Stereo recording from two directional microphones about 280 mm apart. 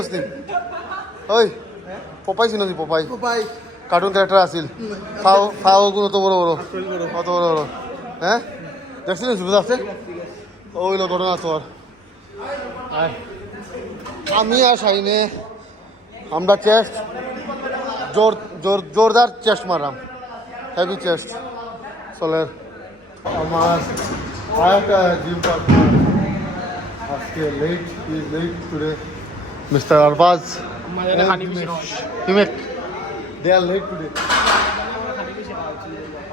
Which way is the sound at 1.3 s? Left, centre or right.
Centre.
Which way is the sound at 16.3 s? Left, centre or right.
Centre.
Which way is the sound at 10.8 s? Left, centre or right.
Centre.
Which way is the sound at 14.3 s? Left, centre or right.
Right.